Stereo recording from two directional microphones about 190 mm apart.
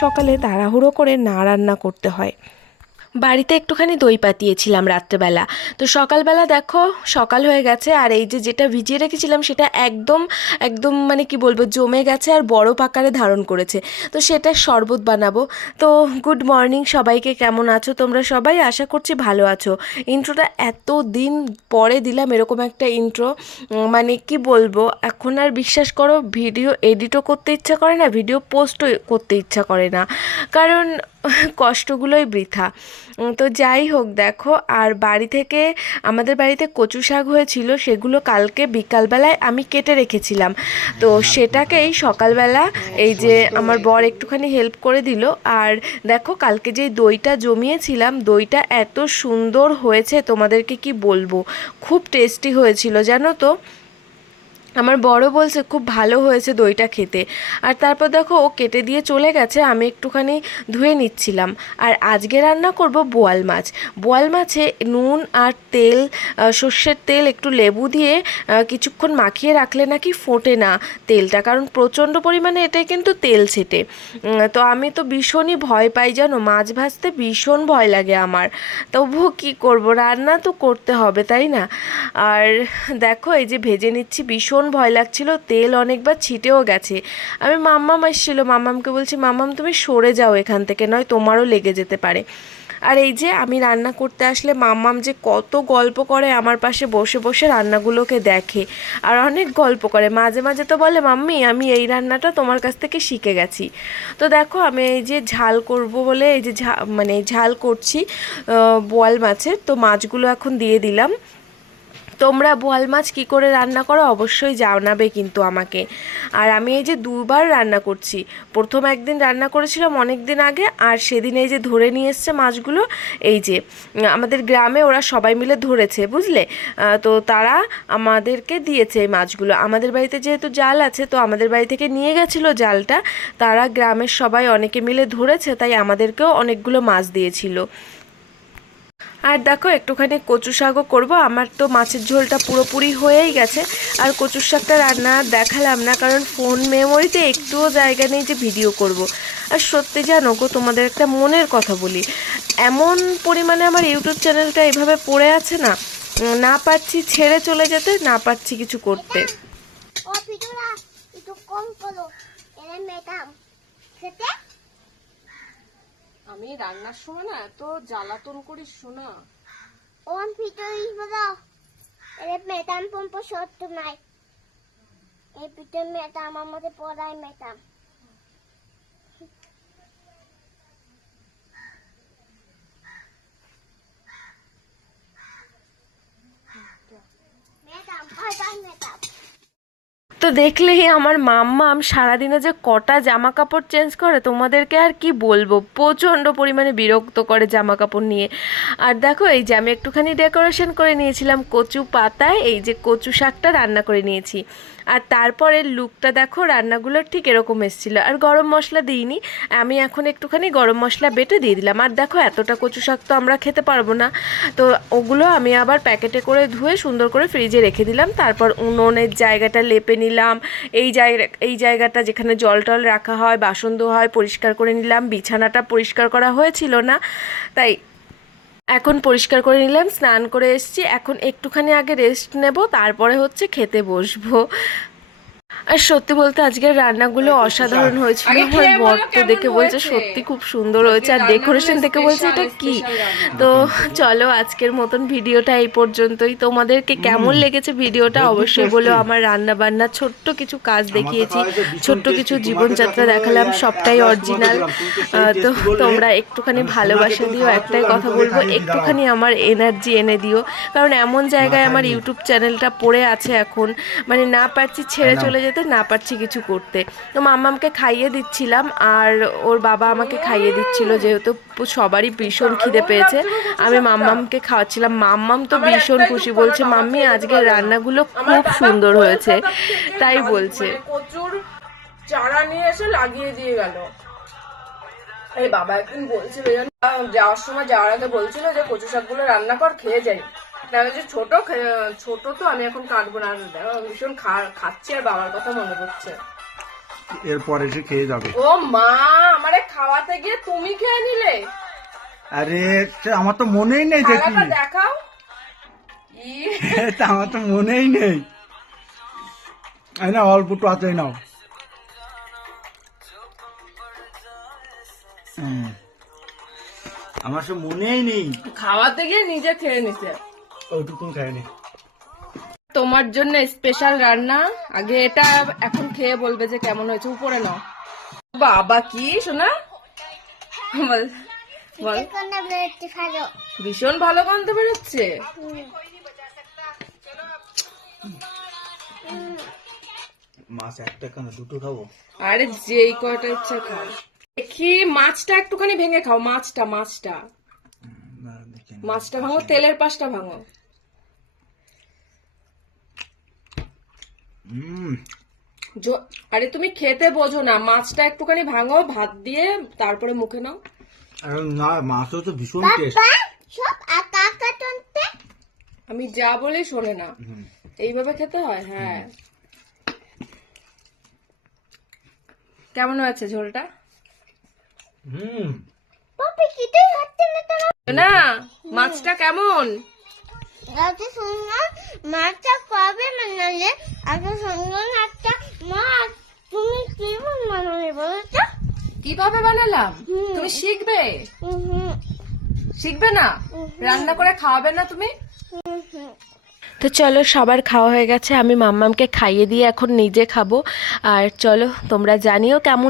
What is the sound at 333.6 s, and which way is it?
Speech, 10° left (ahead or behind).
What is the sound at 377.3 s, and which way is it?
A child's voice, 5° left (ahead or behind).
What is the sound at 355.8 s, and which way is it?
Speech, 25° left (ahead or behind).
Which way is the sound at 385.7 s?
25° right (ahead or behind).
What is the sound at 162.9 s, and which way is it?
A child's voice, 5° right (ahead or behind).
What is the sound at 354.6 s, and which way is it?
Speech, 60° right (ahead or behind).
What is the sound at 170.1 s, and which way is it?
A child's voice, 5° right (ahead or behind).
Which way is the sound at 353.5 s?
15° right (ahead or behind).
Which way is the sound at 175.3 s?
15° right (ahead or behind).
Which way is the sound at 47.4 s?
15° left (ahead or behind).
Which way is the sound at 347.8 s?
70° right (ahead or behind).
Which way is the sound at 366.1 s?
25° left (ahead or behind).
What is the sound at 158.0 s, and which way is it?
Stir, 20° left (ahead or behind).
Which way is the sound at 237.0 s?
25° left (ahead or behind).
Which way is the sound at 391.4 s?
25° right (ahead or behind).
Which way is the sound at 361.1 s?
60° right (ahead or behind).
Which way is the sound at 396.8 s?
20° left (ahead or behind).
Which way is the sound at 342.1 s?
25° left (ahead or behind).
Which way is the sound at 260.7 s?
20° left (ahead or behind).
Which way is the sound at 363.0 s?
10° left (ahead or behind).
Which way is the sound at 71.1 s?
15° left (ahead or behind).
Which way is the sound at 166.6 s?
20° right (ahead or behind).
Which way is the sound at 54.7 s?
20° left (ahead or behind).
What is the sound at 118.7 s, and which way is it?
Speech, 10° left (ahead or behind).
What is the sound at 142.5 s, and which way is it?
Speech, 20° left (ahead or behind).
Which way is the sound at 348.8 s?
30° left (ahead or behind).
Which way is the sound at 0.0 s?
20° left (ahead or behind).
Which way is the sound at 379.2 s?
Centre (ahead or behind).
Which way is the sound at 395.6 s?
20° right (ahead or behind).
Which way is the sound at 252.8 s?
20° left (ahead or behind).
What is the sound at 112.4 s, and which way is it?
Speech, 10° left (ahead or behind).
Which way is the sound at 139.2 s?
15° left (ahead or behind).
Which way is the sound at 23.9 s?
15° left (ahead or behind).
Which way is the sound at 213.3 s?
25° left (ahead or behind).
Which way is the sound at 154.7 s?
25° left (ahead or behind).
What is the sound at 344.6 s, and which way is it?
A woman's voice, 30° left (ahead or behind).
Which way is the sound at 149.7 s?
20° left (ahead or behind).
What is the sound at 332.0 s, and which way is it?
A child's voice, 15° right (ahead or behind).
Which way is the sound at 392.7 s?
15° left (ahead or behind).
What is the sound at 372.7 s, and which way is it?
A child's voice, 10° left (ahead or behind).